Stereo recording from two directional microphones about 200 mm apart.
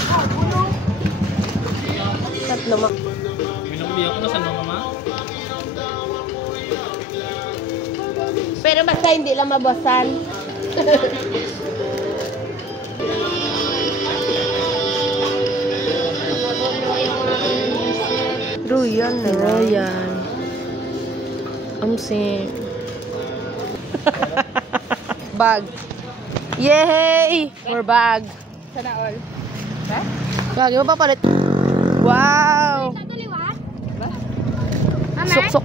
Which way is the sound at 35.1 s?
10° right (ahead or behind).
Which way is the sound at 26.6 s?
10° right (ahead or behind).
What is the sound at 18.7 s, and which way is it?
Speech, 10° left (ahead or behind).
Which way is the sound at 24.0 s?
10° right (ahead or behind).